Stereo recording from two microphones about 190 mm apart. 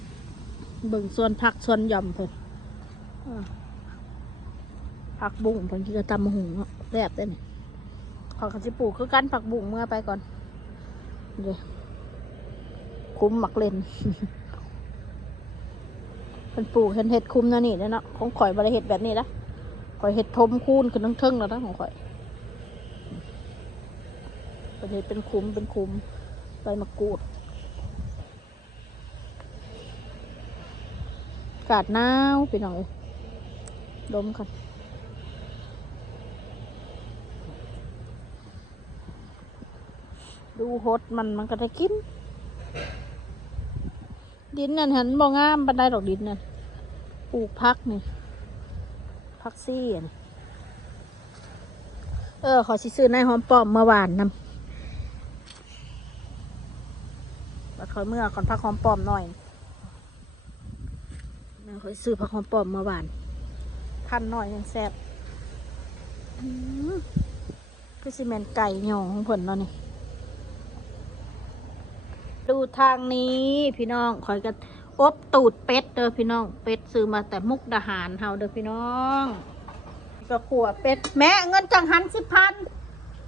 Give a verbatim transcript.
เบิ่งส่วนผักส่วนยำเพิ่นผักบุ้งเพิ่นคือตำมะหุงเนาะแซ่บได้เนี่ยขอกันสิปลูกคือกันผักบุ้งเมื่อไปก่อนเดี๋ยวคุ้มหมักเลนเพิ่นปลูกเห็นเห็ดคุ้มนะนี่เนาะของข่อยบริเห็ดแบบนี้นะข่อยเห็ดทมคูนขึ้นทั้งเทิงแล้วนะของข่อยเป็นเห็ดเป็นคุ้มเป็นคุ้มใบมะกรูดอากาศหนาวไปหน่อยดมกันดูหดมันมันก็ได้กินดินนั่นเห็นบ่งามบันไดดอกดินนั่นปลูกพักนี่พักซี่นี่เออขอซื้อในหอมปอมเมื่อวานนำแล้วขอเมื่อก่อนพักหอมปอมหน่อยขอซื้อผักหอมปอมมาหวานพันหน่อยยังแซ่บคือซีเมนไก่หยองของผลเนาะนี่ดูทางนี้พี่น้องคอยกันอบตูดเป็ดเด้อพี่น้องเป็ดซื้อมาแต่มุกดาหารเฮาเด้อพี่น้องก็ขัวเป็ดแม่เงินจังหันสิบพัน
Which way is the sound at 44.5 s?
20° left (ahead or behind).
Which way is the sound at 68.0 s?
20° left (ahead or behind).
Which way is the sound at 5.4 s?
35° left (ahead or behind).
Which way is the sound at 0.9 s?
25° left (ahead or behind).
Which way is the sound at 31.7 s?
15° left (ahead or behind).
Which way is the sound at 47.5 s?
25° left (ahead or behind).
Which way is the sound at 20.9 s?
20° left (ahead or behind).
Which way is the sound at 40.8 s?
10° left (ahead or behind).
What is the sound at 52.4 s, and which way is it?
Speech, 20° left (ahead or behind).